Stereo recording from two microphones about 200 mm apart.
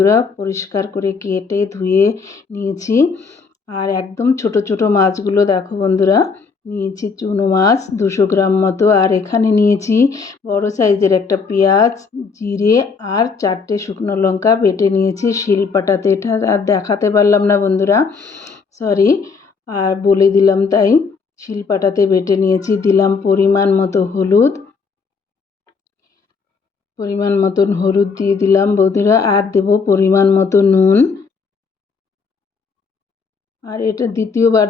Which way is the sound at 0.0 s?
15° left (ahead or behind).